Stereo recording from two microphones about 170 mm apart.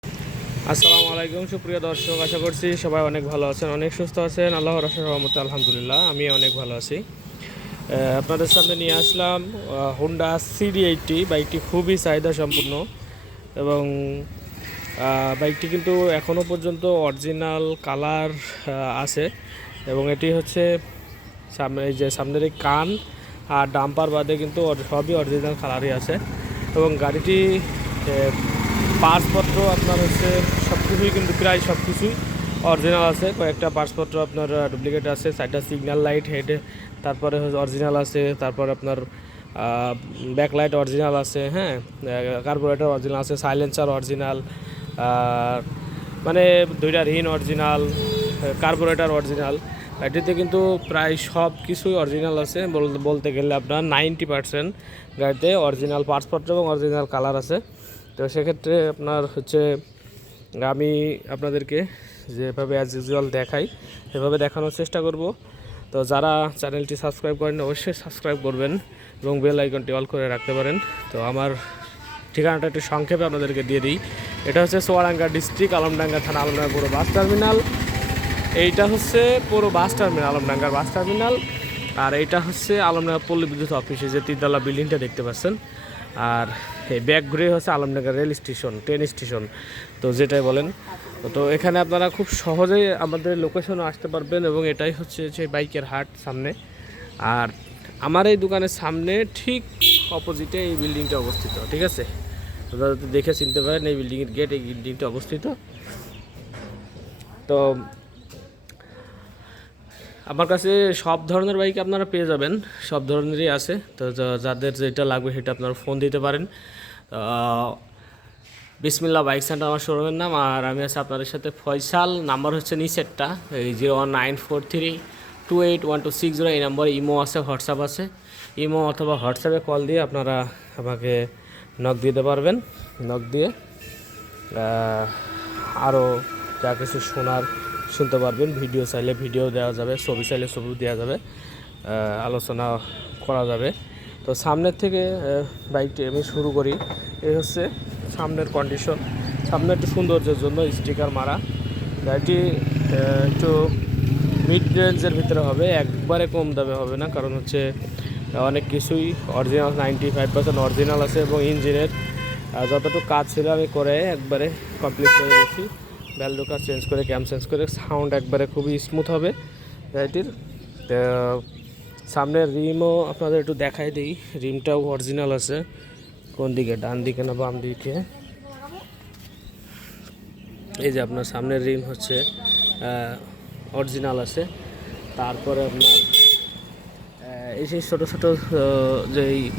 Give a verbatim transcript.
আসসালামু আলাইকুম সুপ্রিয় দর্শক, আশা করছি সবাই অনেক ভালো আছেন, অনেক সুস্থ আছেন। আল্লাহর অশেষ রহমতে আলহামদুলিল্লাহ আমি অনেক ভালো আছি। আপনাদের সামনে নিয়ে আসলাম হোন্ডা সিডি এইটটি। বাইকটি খুবই চাহিদা সম্পূর্ণ এবং বাইকটি কিন্তু এখনও পর্যন্ত অরিজিনাল কালার আছে এবং এটি হচ্ছে সামনে যে সামনের এই কান আর ডাম্পার বাদে কিন্তু সবই অরিজিনাল কালারই আছে এবং গাড়িটি পার্টসপত্র আপনার হচ্ছে সব কিছুই কিন্তু প্রায় সব কিছুই অরিজিনাল আছে। কয়েকটা পার্টসপত্র আপনার ডুপ্লিকেট আছে, সাইডটা সিগন্যাল লাইট হেডে তারপরে অরিজিনাল আছে, তারপরে আপনার ব্যাকলাইট অরিজিনাল আছে, হ্যাঁ কার্বোরেটর অরিজিনাল আছে, সাইলেন্সার অরিজিনাল, মানে দুইটা রিন অরিজিনাল, কার্বোরেটর অরিজিনাল। গাড়িটিতে কিন্তু প্রায় সব কিছুই অরিজিনাল আছে বলতে গেলে আপনার নাইনটি পার্সেন্ট গাড়িতে অরিজিনাল পার্টসপত্র এবং অরিজিনাল কালার আছে। তো সেক্ষেত্রে আপনার হচ্ছে আমি আপনাদেরকে যেভাবে অ্যাজ ইউজুয়াল দেখাই সেভাবে দেখানোর চেষ্টা করব। তো যারা চ্যানেলটি সাবস্ক্রাইব করেন অবশ্যই সাবস্ক্রাইব করবেন এবং বেল আইকনটি অল করে রাখতে পারেন। তো আমার ঠিকানাটা একটু সংক্ষেপে আপনাদেরকে দিয়ে দিই। এটা হচ্ছে চুয়াডাঙ্গা ডিস্ট্রিক্ট, আলমডাঙ্গা থানা, আলমডাঙ্গা পুরো বাস টার্মিনাল। এইটা হচ্ছে পুরো বাস টার্মিনাল, আলমডাঙ্গার বাস টার্মিনাল। আর এইটা হচ্ছে আলমডাঙ্গা পল্লী বিদ্যুৎ অফিসে যে তিনতলা বিল্ডিংটা দেখতে পাচ্ছেন। আর এই ব্যাক ঘুরে হচ্ছে Alamdanga rail station, train station, তো যেটাই বলেন। তো এখানে আপনারা খুব সহজেই আমাদের লোকেশনে আসতে পারবেন এবং এটাই হচ্ছে যে বাইকের হাট সামনে। আর আমার এই দোকানের সামনে ঠিক অপোজিটে এই বিল্ডিংটা অবস্থিত, ঠিক আছে? আপনারা দেখে চিনতে পারেন এই বিল্ডিংয়ের গেট, এই বিল্ডিংটা অবস্থিত। তো আমার কাছে সব ধরনের বাইক আপনারা পেয়ে যাবেন, সব ধরনেরই আছে। তো যাদের যেটা লাগবে সেটা আপনারা ফোন দিতে পারেন। বিসমিল্লাহ বাইক সেন্টার আমার শোরুমের নাম। আর আমি আছি আপনাদের সাথে ফয়সাল। নাম্বার হচ্ছে নিচেরটা এই zero one nine four three two eight one two six zero. এই নম্বরে ইমো আছে, হোয়াটসঅ্যাপ আছে। ইমো অথবা হোয়াটসঅ্যাপে কল দিয়ে আপনারা আমাকে নক দিতে পারবেন। নক দিয়ে আরও যা কিছু শোনার শুনতে পারবেন। ভিডিও চাইলে ভিডিও দেওয়া যাবে, ছবি চাইলে ছবি দেওয়া যাবে, আলোচনা করা যাবে। তো সামনের থেকে বাইকটি আমি শুরু করি। এই হচ্ছে সামনের কন্ডিশন। সামনে একটু সৌন্দর্যের জন্য স্টিকার মারা। গাড়িটি একটু মিড রেঞ্জের ভিতরে হবে, একবারে কম দামে হবে না, কারণ হচ্ছে অনেক কিছুই original, ninety five percent original আছে এবং ইঞ্জিনের যতটুকু কাজ ছিল আমি করে একবারে কমপ্লিট করে দিচ্ছি। ব্যালডোকা চেঞ্জ করে, ক্যাম চেঞ্জ করে, সাউন্ড একবারে খুবই স্মুথ হবে গাড়িটির। সামনের রিমও আপনাদের একটু দেখাই দিই। রিমটাও অরিজিনাল আছে। কোন দিকে, ডান দিকে না বাম দিকে? এই যে আপনার সামনের রিম হচ্ছে অরিজিনাল আছে। তারপরে আপনার এই সেই ছোটো ছোটো যেই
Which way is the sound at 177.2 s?
25° left (ahead or behind).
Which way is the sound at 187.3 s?
15° left (ahead or behind).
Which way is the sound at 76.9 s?
20° left (ahead or behind).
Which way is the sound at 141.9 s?
Centre (ahead or behind).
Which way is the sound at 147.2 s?
20° left (ahead or behind).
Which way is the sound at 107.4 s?
20° left (ahead or behind).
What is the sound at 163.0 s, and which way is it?
Speech, 15° left (ahead or behind).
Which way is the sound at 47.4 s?
5° left (ahead or behind).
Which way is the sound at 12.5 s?
15° right (ahead or behind).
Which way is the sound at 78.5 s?
Centre (ahead or behind).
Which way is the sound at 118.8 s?
Centre (ahead or behind).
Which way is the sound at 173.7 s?
5° right (ahead or behind).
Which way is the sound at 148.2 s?
5° left (ahead or behind).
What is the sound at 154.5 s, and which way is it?
Speech, 25° left (ahead or behind).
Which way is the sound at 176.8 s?
10° left (ahead or behind).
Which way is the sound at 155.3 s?
5° left (ahead or behind).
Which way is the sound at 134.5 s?
15° left (ahead or behind).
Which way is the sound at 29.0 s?
5° right (ahead or behind).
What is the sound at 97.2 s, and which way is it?
Speech, 15° left (ahead or behind).